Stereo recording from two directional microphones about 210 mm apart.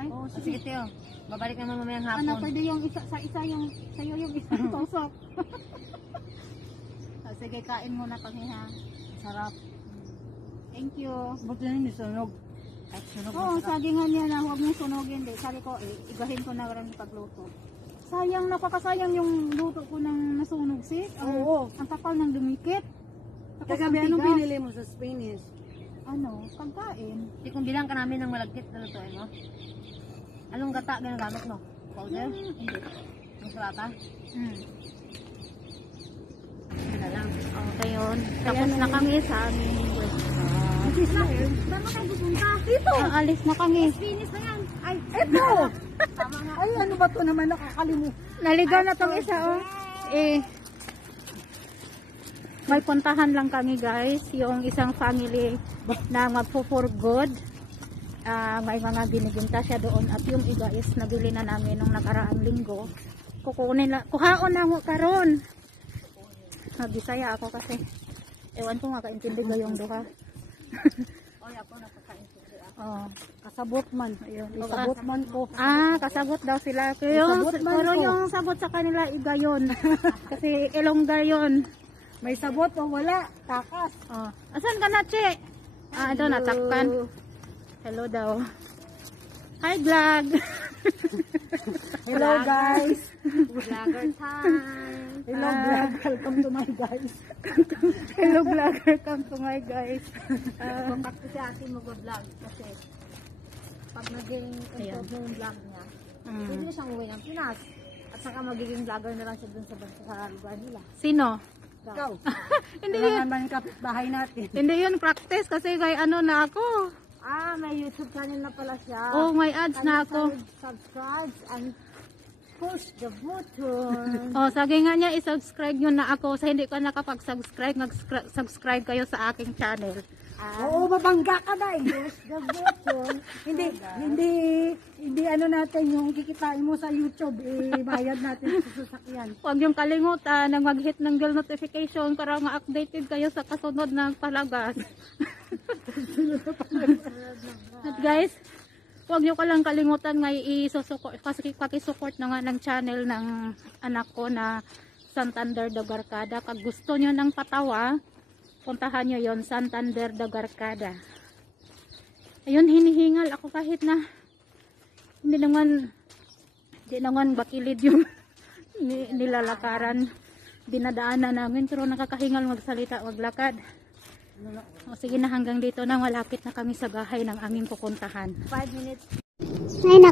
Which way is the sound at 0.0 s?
5° left (ahead or behind).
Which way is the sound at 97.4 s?
10° right (ahead or behind).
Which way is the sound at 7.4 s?
10° left (ahead or behind).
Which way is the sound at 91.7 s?
15° right (ahead or behind).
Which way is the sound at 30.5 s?
5° left (ahead or behind).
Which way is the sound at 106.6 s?
20° right (ahead or behind).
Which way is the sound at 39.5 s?
30° left (ahead or behind).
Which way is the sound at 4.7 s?
10° left (ahead or behind).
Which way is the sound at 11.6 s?
5° right (ahead or behind).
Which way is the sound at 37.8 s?
Centre (ahead or behind).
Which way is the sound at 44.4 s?
10° right (ahead or behind).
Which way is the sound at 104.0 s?
15° right (ahead or behind).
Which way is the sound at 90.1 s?
5° right (ahead or behind).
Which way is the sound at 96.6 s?
15° left (ahead or behind).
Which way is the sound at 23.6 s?
10° right (ahead or behind).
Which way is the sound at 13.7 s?
15° left (ahead or behind).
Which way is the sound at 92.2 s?
5° left (ahead or behind).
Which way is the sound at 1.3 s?
5° left (ahead or behind).